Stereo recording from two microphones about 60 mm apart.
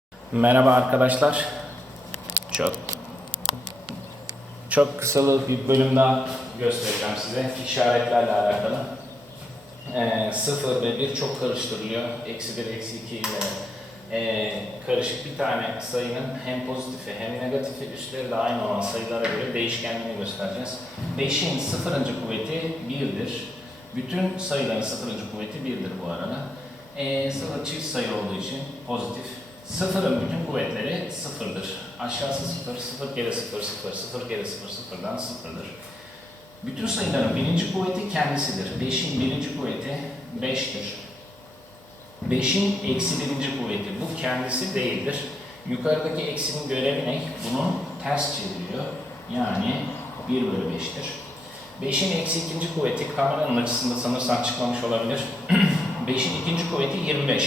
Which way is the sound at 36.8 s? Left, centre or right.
Centre.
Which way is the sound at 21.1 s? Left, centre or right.
Centre.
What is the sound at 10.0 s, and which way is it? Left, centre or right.
Speech, centre.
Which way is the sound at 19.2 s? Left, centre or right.
Centre.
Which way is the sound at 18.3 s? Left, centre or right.
Centre.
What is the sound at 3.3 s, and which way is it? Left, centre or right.
Patter, left.